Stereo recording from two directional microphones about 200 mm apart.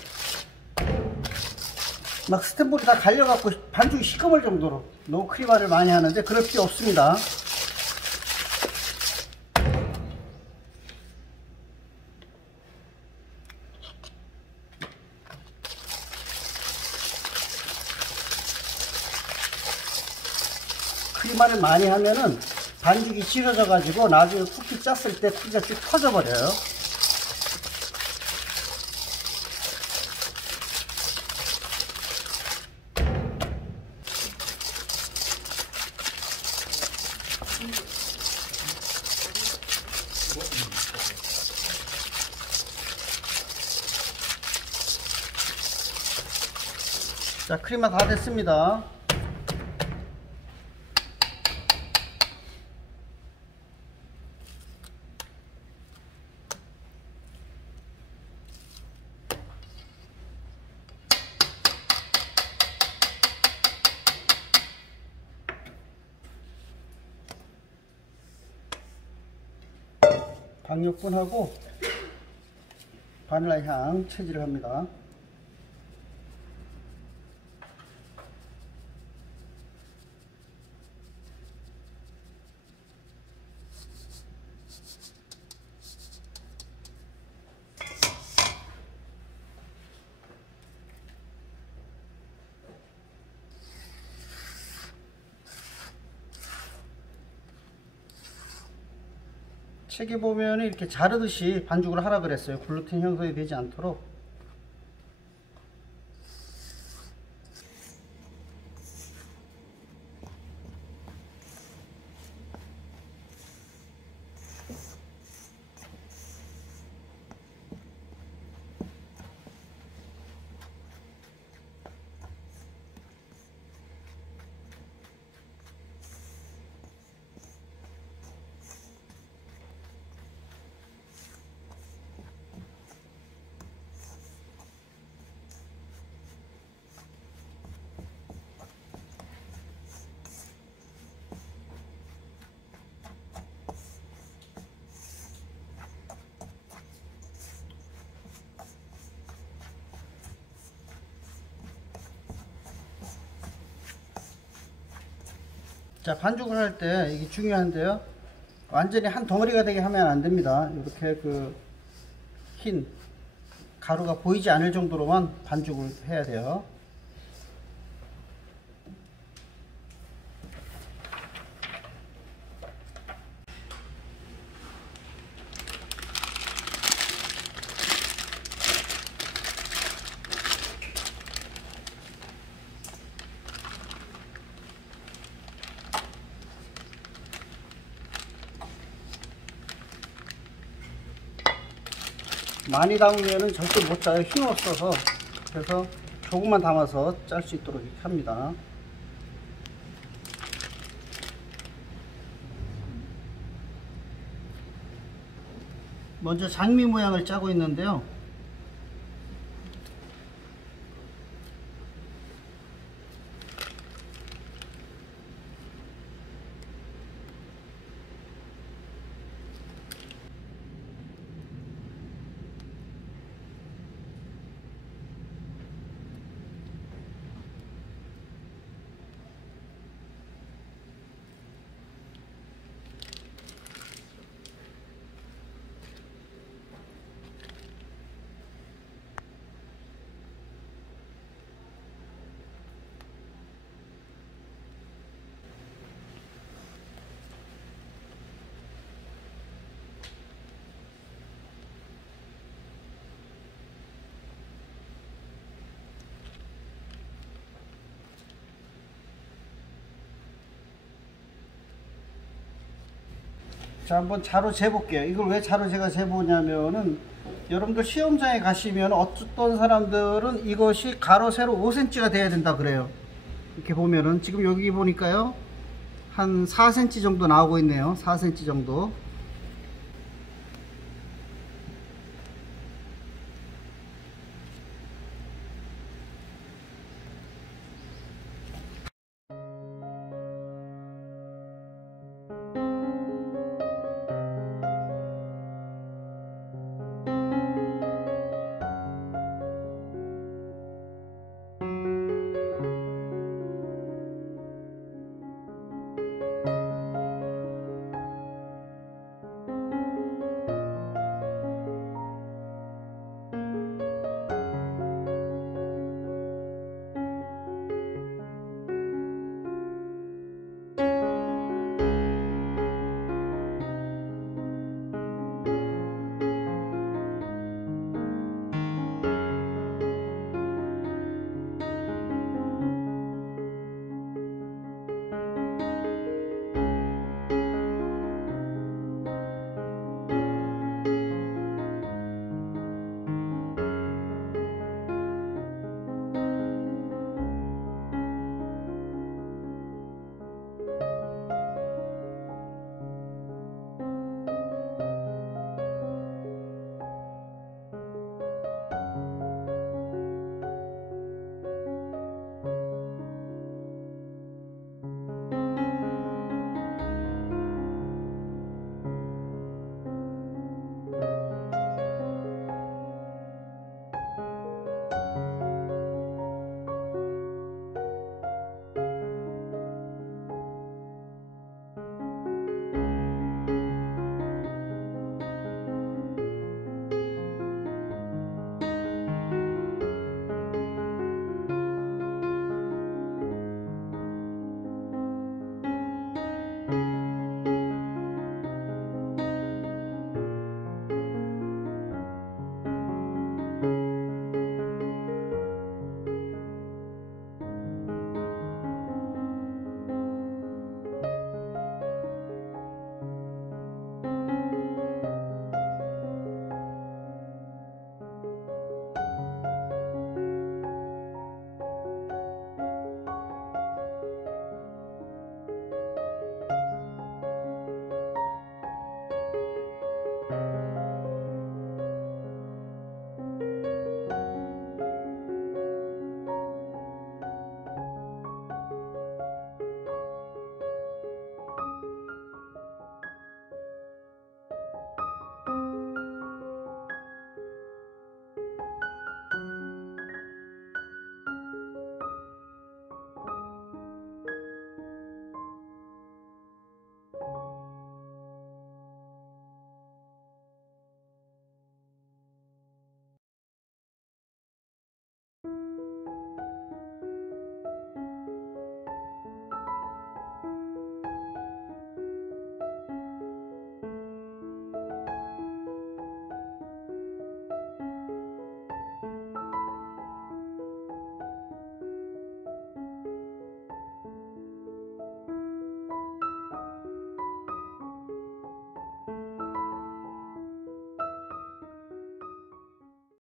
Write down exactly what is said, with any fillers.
막 스탠볼이 다 갈려갖고 반죽이 시꺼멀 정도로 노크리마를 많이 하는데 그럴 필요 없습니다. 크리마를 많이 하면은 반죽이 찢어져 가지고 나중에 쿠키 짰을 때 쿠키가 쭉 터져 버려요. 자, 크리마 다 됐습니다. 박력분하고 바닐라 향 채질을 합니다. 책에 보면 이렇게 자르듯이 반죽을 하라 그랬어요. 글루텐 형성이 되지 않도록. 자, 반죽을 할 때 이게 중요한데요. 완전히 한 덩어리가 되게 하면 안 됩니다. 이렇게 그 흰 가루가 보이지 않을 정도로만 반죽을 해야 돼요. 많이 담으면은 절대 못 짜요. 힘 없어서. 그래서 조금만 담아서 짤 수 있도록 이렇게 합니다. 먼저 장미 모양을 짜고 있는데요. 자, 한번 자로 재볼게요. 이걸 왜 자로 제가 재보냐면은 여러분들 시험장에 가시면 어떤 사람들은 이것이 가로 세로 오 센티미터가 돼야 된다 그래요. 이렇게 보면은 지금 여기 보니까요 한 사 센티미터 정도 나오고 있네요. 사 센티미터 정도.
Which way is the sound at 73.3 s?
25° left (ahead or behind).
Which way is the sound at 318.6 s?
Centre (ahead or behind).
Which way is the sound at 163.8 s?
10° left (ahead or behind).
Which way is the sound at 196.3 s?
5° left (ahead or behind).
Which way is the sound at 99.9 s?
5° left (ahead or behind).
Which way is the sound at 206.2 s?
10° right (ahead or behind).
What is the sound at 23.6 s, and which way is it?
Speech, 20° left (ahead or behind).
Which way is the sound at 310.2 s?
Centre (ahead or behind).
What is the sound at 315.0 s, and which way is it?
Music, centre (ahead or behind).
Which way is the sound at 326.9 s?
Centre (ahead or behind).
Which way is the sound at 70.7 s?
35° left (ahead or behind).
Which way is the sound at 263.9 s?
15° left (ahead or behind).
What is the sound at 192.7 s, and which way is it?
Speech, 10° left (ahead or behind).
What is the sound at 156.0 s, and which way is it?
Speech, centre (ahead or behind).